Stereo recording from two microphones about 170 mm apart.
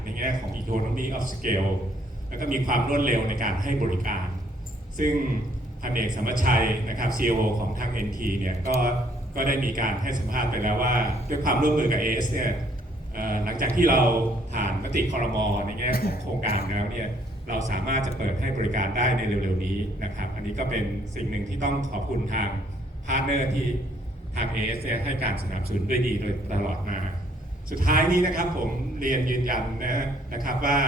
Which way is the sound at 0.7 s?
55° right (ahead or behind).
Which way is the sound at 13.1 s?
55° right (ahead or behind).